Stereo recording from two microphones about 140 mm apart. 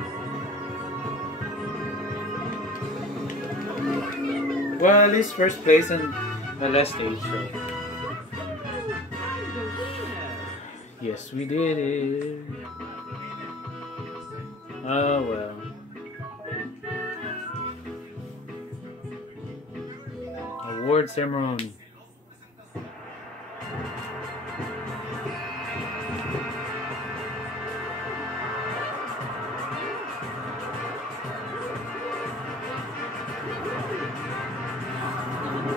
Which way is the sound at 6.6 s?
45° left (ahead or behind).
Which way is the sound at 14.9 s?
55° left (ahead or behind).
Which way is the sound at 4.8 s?
70° left (ahead or behind).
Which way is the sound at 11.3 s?
55° left (ahead or behind).